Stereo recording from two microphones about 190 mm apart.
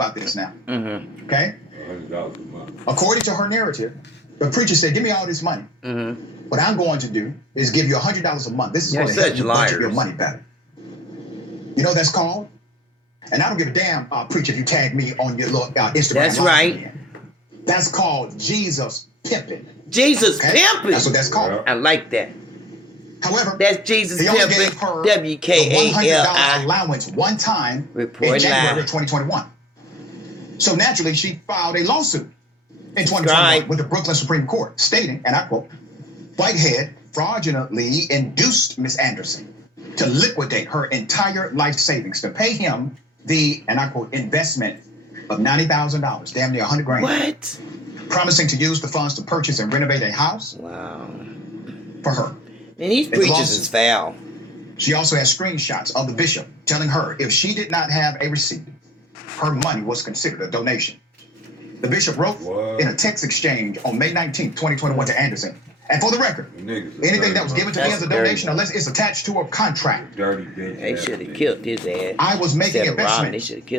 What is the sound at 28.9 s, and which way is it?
Speech, 15° left (ahead or behind).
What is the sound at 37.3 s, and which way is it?
Speech, 20° left (ahead or behind).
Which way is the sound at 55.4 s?
20° left (ahead or behind).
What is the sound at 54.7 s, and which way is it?
Speech, 20° left (ahead or behind).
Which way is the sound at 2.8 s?
25° left (ahead or behind).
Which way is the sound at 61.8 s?
20° left (ahead or behind).